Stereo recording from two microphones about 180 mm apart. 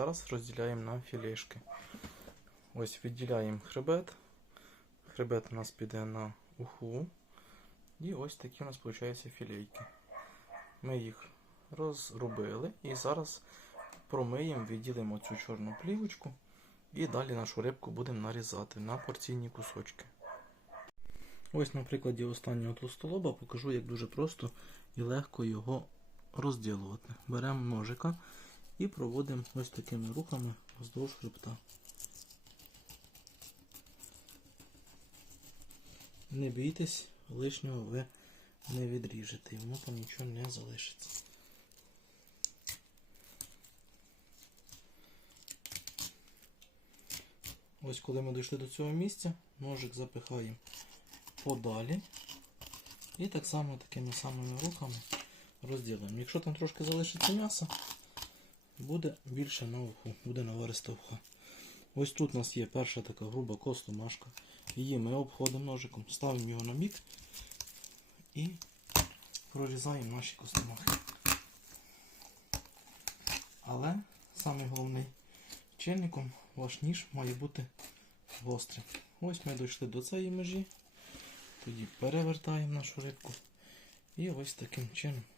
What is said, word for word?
Зараз розділяємо на філешки. Ось відділяємо хребет. Хребет у нас піде на уху. І ось такі у нас виходять філейки. Ми їх розрубили і зараз промиємо, відділимо цю чорну плівочку і далі нашу рибку будемо нарізати на порційні кусочки. Ось на прикладі останнього тлустолоба покажу, як дуже просто і легко його розділувати. Беремо ножика і проводимо ось такими рухами вздовж хребта. Не бійтесь, лишнього ви не відріжете, йому там нічого не залишиться. Ось коли ми дійшли до цього місця, ножик запихаємо подалі і так само такими самими рухами розділимо. Якщо там трошки залишиться м'яса, буде більше на уху, буде навариста уха. Ось тут у нас є перша така груба костомашка. Її ми обходимо ножиком, ставимо його на бік і прорізаємо наші костомахи. Але самий головний чинником ваш ніж має бути гострим. Ось ми дійшли до цієї межі, тоді перевертаємо нашу рибку і ось таким чином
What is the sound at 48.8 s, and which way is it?
Speech, 40° left (ahead or behind).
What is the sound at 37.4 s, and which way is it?
Speech, 30° left (ahead or behind).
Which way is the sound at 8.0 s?
10° right (ahead or behind).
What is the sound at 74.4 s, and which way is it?
Speech, 55° left (ahead or behind).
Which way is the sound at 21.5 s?
10° left (ahead or behind).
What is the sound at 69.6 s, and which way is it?
Speech, 50° left (ahead or behind).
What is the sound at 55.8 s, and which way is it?
Speech, 35° left (ahead or behind).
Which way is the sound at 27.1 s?
10° left (ahead or behind).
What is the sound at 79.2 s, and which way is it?
Speech, 45° left (ahead or behind).